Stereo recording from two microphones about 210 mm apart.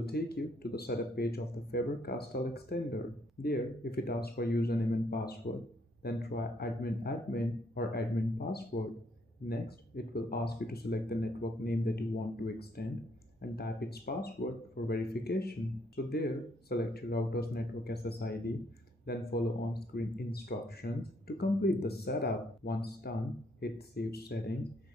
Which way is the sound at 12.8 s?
50° left (ahead or behind).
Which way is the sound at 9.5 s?
50° left (ahead or behind).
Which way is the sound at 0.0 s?
50° left (ahead or behind).